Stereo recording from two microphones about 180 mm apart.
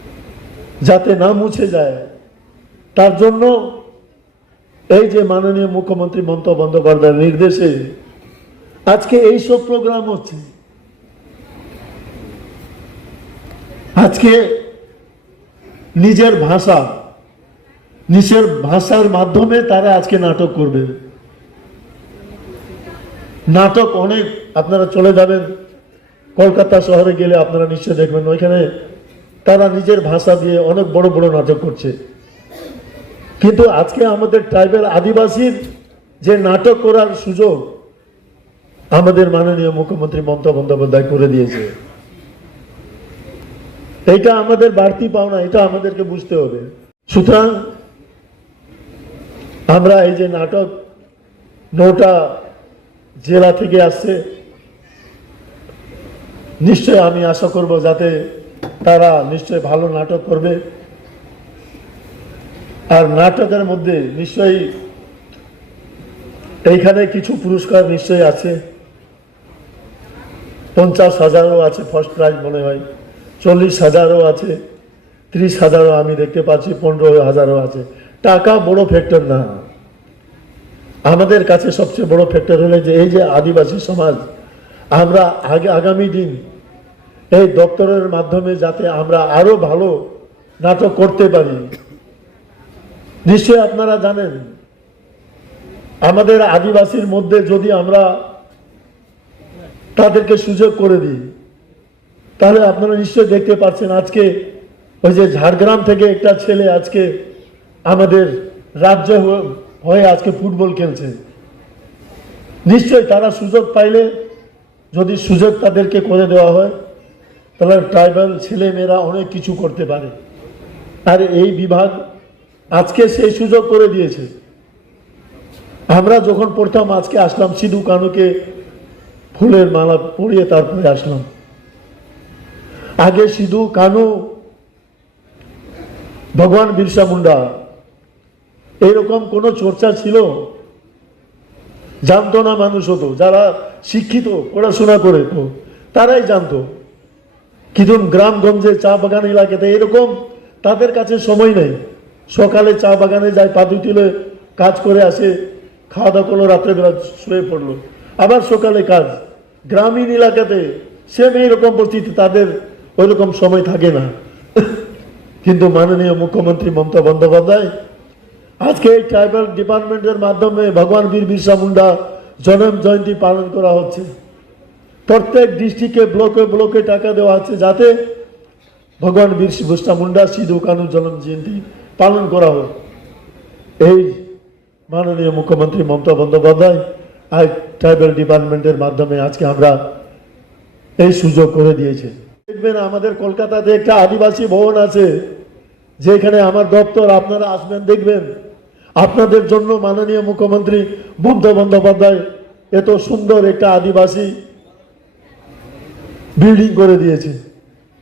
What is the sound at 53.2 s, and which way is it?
A man's voice, 55° right (ahead or behind).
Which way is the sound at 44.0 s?
55° right (ahead or behind).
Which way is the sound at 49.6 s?
50° right (ahead or behind).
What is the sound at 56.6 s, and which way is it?
A man's voice, 55° right (ahead or behind).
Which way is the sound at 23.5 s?
50° right (ahead or behind).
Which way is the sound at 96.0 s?
55° right (ahead or behind).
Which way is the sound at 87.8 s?
55° right (ahead or behind).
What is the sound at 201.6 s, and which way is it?
A man's voice, 50° right (ahead or behind).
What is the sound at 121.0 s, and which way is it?
A man's voice, 50° right (ahead or behind).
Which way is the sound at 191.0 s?
55° right (ahead or behind).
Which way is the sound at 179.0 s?
55° right (ahead or behind).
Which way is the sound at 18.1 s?
50° right (ahead or behind).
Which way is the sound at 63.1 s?
55° right (ahead or behind).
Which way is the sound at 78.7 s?
55° right (ahead or behind).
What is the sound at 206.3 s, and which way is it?
A man's voice, 55° right (ahead or behind).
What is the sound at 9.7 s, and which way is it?
A man's voice, 55° right (ahead or behind).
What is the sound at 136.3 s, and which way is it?
A man's voice, 55° right (ahead or behind).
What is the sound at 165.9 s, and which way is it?
A man's voice, 55° right (ahead or behind).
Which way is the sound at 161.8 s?
55° right (ahead or behind).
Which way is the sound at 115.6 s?
55° right (ahead or behind).